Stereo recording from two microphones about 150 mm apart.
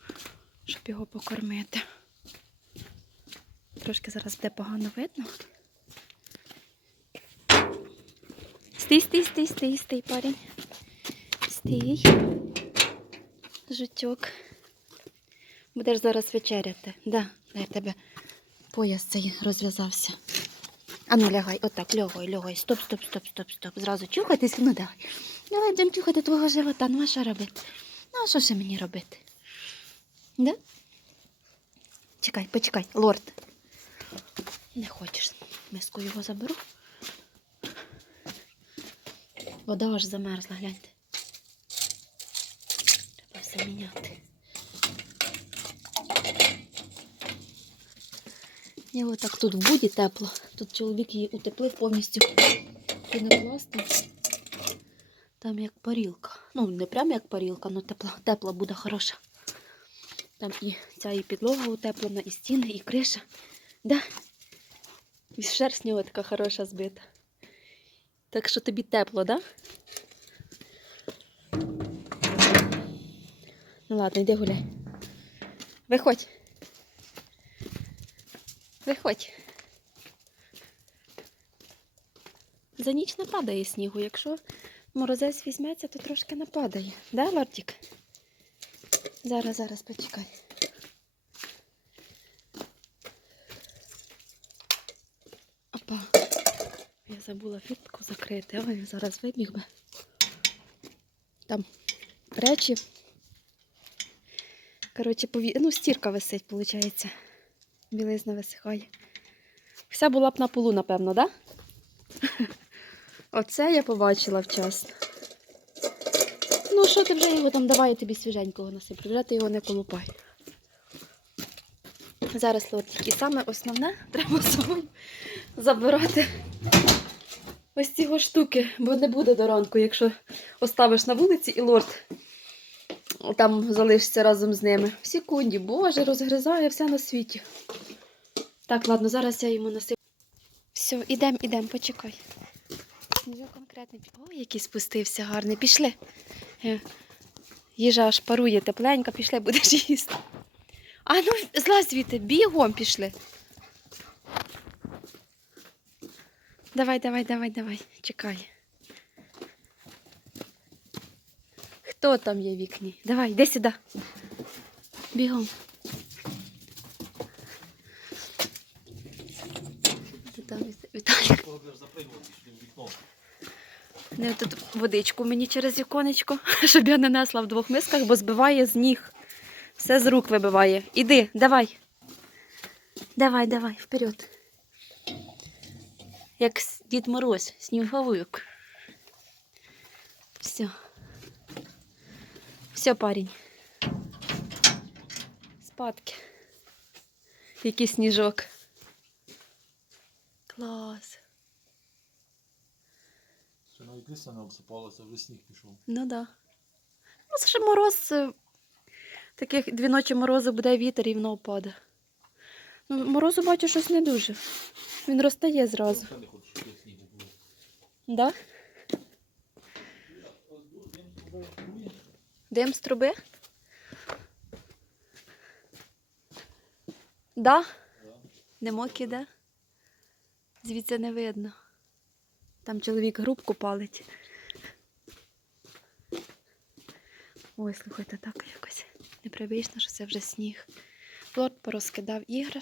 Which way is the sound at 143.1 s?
35° left (ahead or behind).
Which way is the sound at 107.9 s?
20° left (ahead or behind).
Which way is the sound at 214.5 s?
35° right (ahead or behind).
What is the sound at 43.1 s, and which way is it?
Drip, 10° left (ahead or behind).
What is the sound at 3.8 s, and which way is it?
Speech, 15° right (ahead or behind).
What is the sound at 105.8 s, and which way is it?
Speech, 15° left (ahead or behind).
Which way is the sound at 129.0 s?
35° left (ahead or behind).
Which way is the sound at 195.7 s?
5° left (ahead or behind).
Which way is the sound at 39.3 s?
60° left (ahead or behind).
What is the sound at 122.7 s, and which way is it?
Speech, 15° right (ahead or behind).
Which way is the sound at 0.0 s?
Centre (ahead or behind).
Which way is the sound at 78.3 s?
15° left (ahead or behind).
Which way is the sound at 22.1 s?
5° right (ahead or behind).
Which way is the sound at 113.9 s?
35° left (ahead or behind).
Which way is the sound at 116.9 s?
40° left (ahead or behind).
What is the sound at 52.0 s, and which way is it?
Speech, 70° left (ahead or behind).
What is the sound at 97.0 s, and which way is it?
Speech, 15° left (ahead or behind).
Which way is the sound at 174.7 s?
5° right (ahead or behind).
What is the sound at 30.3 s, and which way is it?
Speech, centre (ahead or behind).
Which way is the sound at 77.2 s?
5° left (ahead or behind).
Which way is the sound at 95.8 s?
60° left (ahead or behind).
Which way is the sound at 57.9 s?
20° left (ahead or behind).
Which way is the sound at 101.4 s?
30° left (ahead or behind).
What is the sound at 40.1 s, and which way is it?
Speech, 5° left (ahead or behind).